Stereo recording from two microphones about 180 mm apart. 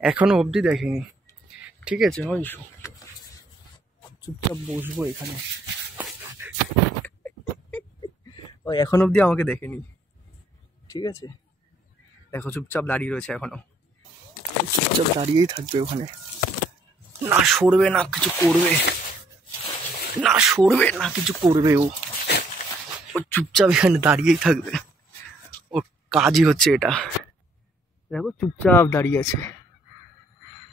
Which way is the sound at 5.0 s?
10° right (ahead or behind).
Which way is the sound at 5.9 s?
10° right (ahead or behind).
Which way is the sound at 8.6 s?
20° left (ahead or behind).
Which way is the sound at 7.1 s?
10° left (ahead or behind).